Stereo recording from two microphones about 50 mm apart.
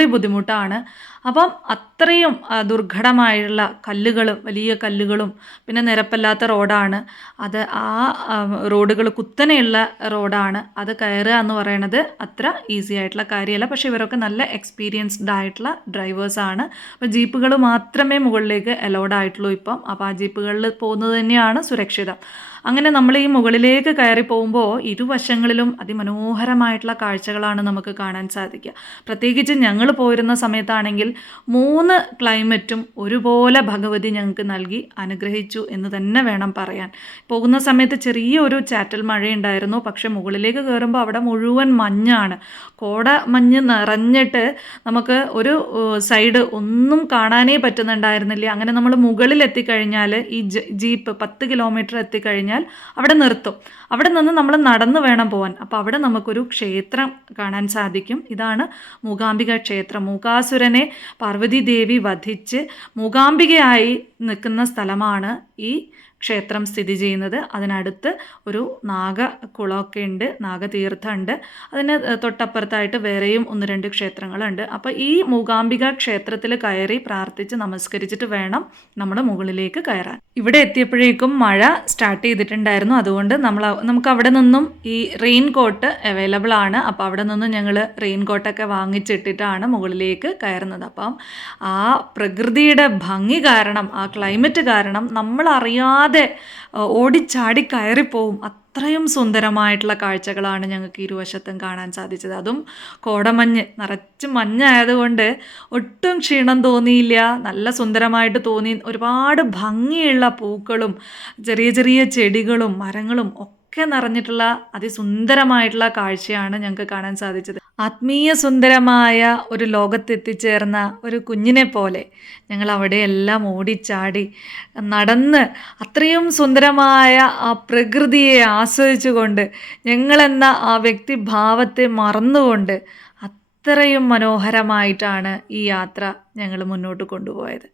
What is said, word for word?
ബുദ്ധിമുട്ടാണ്. അപ്പം അത്രയും ദുർഘടമായുള്ള കല്ലുകളും വലിയ കല്ലുകളും പിന്നെ നിരപ്പല്ലാത്ത റോഡാണ് അത്. ആ റോഡുകൾ കുത്തനെയുള്ള റോഡാണ്. അത് കയറുക എന്ന് പറയുന്നത് അത്ര ഈസി ആയിട്ടുള്ള കാര്യമല്ല. പക്ഷേ ഇവരൊക്കെ നല്ല എക്സ്പീരിയൻസ്ഡ് ആയിട്ടുള്ള ഡ്രൈവേഴ്സാണ്. അപ്പോൾ ജീപ്പുകൾ മാത്രമേ മുകളിലേക്ക് അലൗഡ് ആയിട്ടുള്ളൂ ഇപ്പം. അപ്പോൾ ആ ജീപ്പുകളിൽ പോകുന്നത് തന്നെയാണ് സുരക്ഷിതം. അങ്ങനെ നമ്മൾ ഈ മുകളിലേക്ക് കയറി പോകുമ്പോൾ ഇരുവശങ്ങളിലും അതിമനോഹരമായിട്ടുള്ള കാഴ്ചകളാണ് നമുക്ക് കാണാൻ സാധിക്കുക. പ്രത്യേകിച്ച് ഞങ്ങൾ പോയിരുന്ന സമയത്താണെങ്കിൽ മൂന്ന് ക്ലൈമറ്റും ഒരുപോലെ ഭഗവതി ഞങ്ങൾക്ക് നൽകി അനുഗ്രഹിച്ചു എന്ന് തന്നെ വേണം പറയാൻ. പോകുന്ന സമയത്ത് ചെറിയൊരു ചാറ്റൽ മഴയുണ്ടായിരുന്നു. പക്ഷെ മുകളിലേക്ക് കയറുമ്പോൾ അവിടെ മുഴുവൻ മഞ്ഞാണ്. കോട മഞ്ഞ് നിറഞ്ഞിട്ട് നമുക്ക് ഒരു സൈഡ് ഒന്നും കാണാനേ പറ്റുന്നുണ്ടായിരുന്നില്ല. അങ്ങനെ നമ്മൾ മുകളിൽ എത്തിക്കഴിഞ്ഞാൽ ഈ ജീപ്പ് പത്ത് കിലോമീറ്റർ എത്തിക്കഴിഞ്ഞാൽ അവിടെ നിർത്തും. അവിടെ നിന്ന് നമ്മൾ നടന്നു വേണം പോകാൻ. അപ്പോൾ അവിടെ നമുക്കൊരു ക്ഷേത്രം കാണാൻ സാധിക്കും. ഇതാണ് മൂകാംബിക ക്ഷേത്രം. മൂകാസുരനെ പാർവതി ദേവി വധിച്ച് മൂകാംബികയായി നിൽക്കുന്ന സ്ഥലമാണ് ഈ ക്ഷേത്രം സ്ഥിതി ചെയ്യുന്നത്. അതിനടുത്ത് ഒരു നാഗകുളമൊക്കെ ഉണ്ട്, നാഗതീർത്ഥമുണ്ട്. അതിന് തൊട്ടപ്പുറത്തായിട്ട് വേറെയും ഒന്ന് രണ്ട് ക്ഷേത്രങ്ങളുണ്ട്. അപ്പോൾ ഈ മൂകാംബിക ക്ഷേത്രത്തിൽ കയറി പ്രാർത്ഥിച്ച് നമസ്കരിച്ചിട്ട് വേണം നമ്മൾ മുകളിലേക്ക് കയറാൻ. ഇവിടെ എത്തിയപ്പോഴേക്കും മഴ സ്റ്റാർട്ട് ചെയ്തിട്ടുണ്ടായിരുന്നു. അതുകൊണ്ട് നമ്മൾ നമുക്ക് അവിടെ നിന്നും ഈ റെയിൻ കോട്ട് അവൈലബിൾ ആണ്. അപ്പോൾ അവിടെ നിന്നും ഞങ്ങൾ റെയിൻ കോട്ടൊക്കെ വാങ്ങിച്ചിട്ടിട്ടാണ് മുകളിലേക്ക് കയറുന്നത്. അപ്പം ആ പ്രകൃതിയുടെ ഭംഗി കാരണം, ആ ക്ലൈമറ്റ് കാരണം നമ്മൾ അറിയാതെ ഓടിച്ചാടി കയറിപ്പോവും. അത്രയും സുന്ദരമായിട്ടുള്ള കാഴ്ചകളാണ് ഞങ്ങൾക്ക് ഇരുവശത്തും കാണാൻ സാധിച്ചത്. അതും കോടമഞ്ഞ് നിറച്ച് മഞ്ഞായതുകൊണ്ട് ഒട്ടും ക്ഷീണം തോന്നിയില്ല. നല്ല സുന്ദരമായിട്ട് തോന്നി. ഒരുപാട് ഭംഗിയുള്ള പൂക്കളും ചെറിയ ചെറിയ ചെടികളും മരങ്ങളും ഒക്കെ നിറഞ്ഞിട്ടുള്ള അതിസുന്ദരമായിട്ടുള്ള കാഴ്ചയാണ് ഞങ്ങൾക്ക് കാണാൻ സാധിച്ചത്. ആത്മീയ സുന്ദരമായ ഒരു ലോകത്തെത്തിച്ചേർന്ന ഒരു കുഞ്ഞിനെ പോലെ ഞങ്ങൾ അവിടെയെല്ലാം ഓടിച്ചാടി നടന്ന് അത്രയും സുന്ദരമായ ആ പ്രകൃതിയെ ആസ്വദിച്ചുകൊണ്ട് ഞങ്ങളെന്ന ആ വ്യക്തിഭാവത്തെ മറന്നുകൊണ്ട് അത്രയും മനോഹരമായിട്ടാണ് ഈ യാത്ര ഞങ്ങൾ മുന്നോട്ട് കൊണ്ടുപോയത്.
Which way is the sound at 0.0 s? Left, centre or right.
Left.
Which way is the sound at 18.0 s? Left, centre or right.
Left.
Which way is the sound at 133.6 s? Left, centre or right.
Left.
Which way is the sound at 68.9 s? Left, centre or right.
Centre.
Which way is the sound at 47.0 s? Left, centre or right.
Left.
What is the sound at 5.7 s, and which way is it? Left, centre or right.
A woman's voice, left.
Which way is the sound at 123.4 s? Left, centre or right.
Centre.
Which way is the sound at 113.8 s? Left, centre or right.
Left.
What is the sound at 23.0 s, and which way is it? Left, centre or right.
A woman's voice, left.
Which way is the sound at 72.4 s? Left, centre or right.
Centre.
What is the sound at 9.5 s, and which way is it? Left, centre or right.
Speech, centre.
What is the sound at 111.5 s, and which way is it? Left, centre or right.
Speech, centre.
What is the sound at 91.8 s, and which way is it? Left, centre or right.
Speech, centre.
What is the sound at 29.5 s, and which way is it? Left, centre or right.
Speech, left.